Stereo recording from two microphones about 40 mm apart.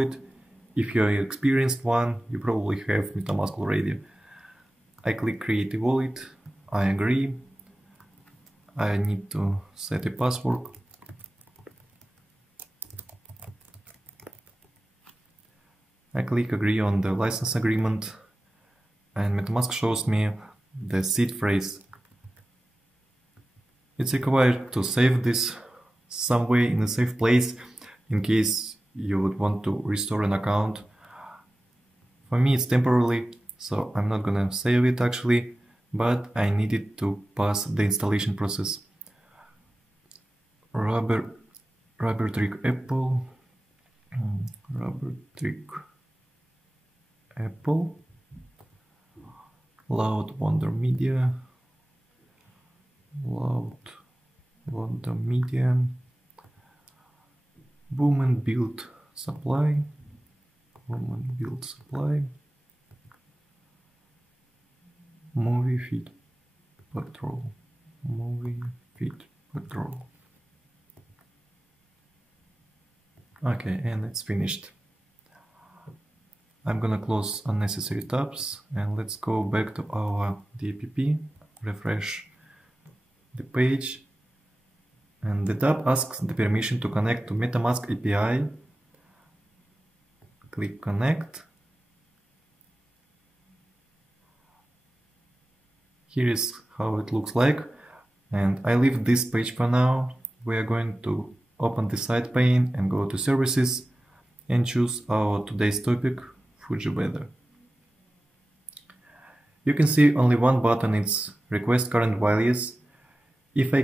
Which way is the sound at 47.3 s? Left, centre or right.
Centre.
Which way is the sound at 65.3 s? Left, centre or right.
Centre.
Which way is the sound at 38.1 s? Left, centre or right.
Right.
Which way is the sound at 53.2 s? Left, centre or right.
Centre.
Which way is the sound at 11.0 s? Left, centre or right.
Centre.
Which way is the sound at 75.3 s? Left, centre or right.
Centre.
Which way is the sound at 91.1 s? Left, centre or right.
Centre.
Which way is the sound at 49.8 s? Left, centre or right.
Right.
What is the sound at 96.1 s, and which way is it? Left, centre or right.
Speech, right.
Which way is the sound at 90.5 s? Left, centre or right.
Right.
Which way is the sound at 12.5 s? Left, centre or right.
Right.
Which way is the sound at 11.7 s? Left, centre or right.
Right.